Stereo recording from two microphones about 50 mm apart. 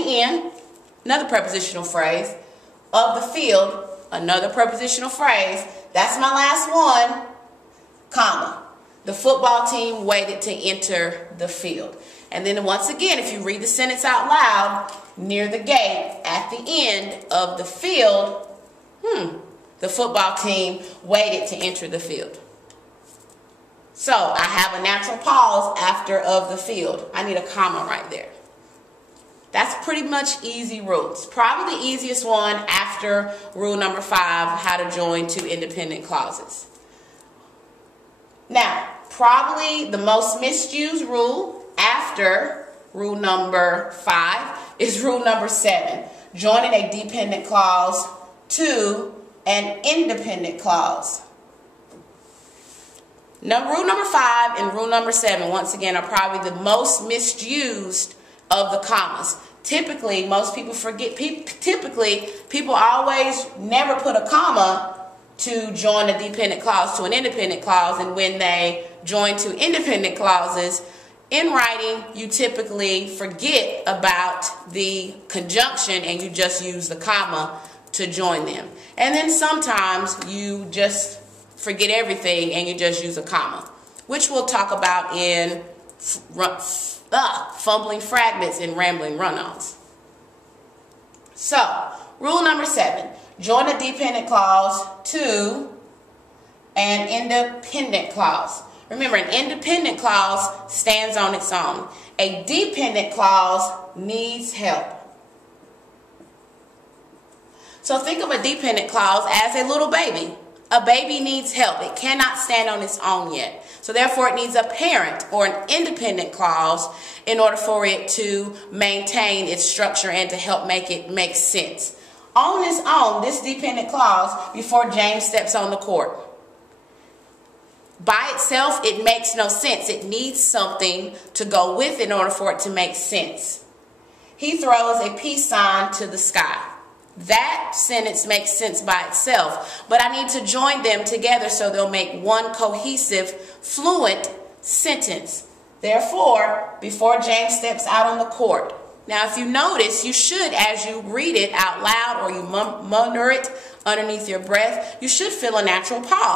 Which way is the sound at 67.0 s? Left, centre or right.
Centre.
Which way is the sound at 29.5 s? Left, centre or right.
Centre.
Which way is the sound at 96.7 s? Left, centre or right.
Centre.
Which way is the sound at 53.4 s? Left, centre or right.
Centre.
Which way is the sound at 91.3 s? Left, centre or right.
Centre.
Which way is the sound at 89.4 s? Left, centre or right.
Centre.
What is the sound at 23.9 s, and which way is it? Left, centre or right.
A woman's voice, centre.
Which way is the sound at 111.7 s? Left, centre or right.
Centre.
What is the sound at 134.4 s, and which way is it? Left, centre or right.
A woman's voice, centre.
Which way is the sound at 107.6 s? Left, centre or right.
Centre.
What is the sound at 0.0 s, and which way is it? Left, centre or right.
A woman's voice, centre.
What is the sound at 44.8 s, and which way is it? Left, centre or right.
A woman's voice, centre.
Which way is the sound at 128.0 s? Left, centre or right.
Centre.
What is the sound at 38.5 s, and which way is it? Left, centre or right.
A woman's voice, centre.